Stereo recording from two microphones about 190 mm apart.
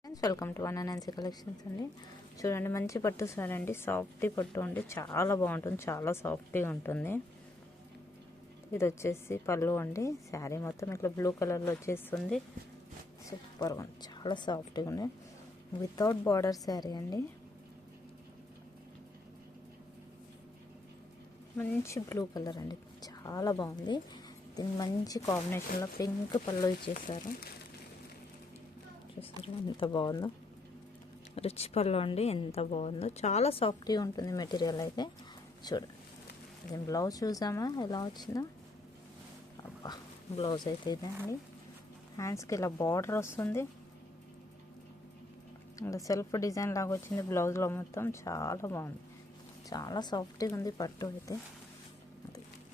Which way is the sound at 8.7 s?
15° left (ahead or behind).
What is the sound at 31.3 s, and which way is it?
Speech, 30° left (ahead or behind).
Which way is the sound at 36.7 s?
20° left (ahead or behind).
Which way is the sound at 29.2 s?
25° left (ahead or behind).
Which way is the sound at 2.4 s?
15° left (ahead or behind).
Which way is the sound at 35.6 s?
20° left (ahead or behind).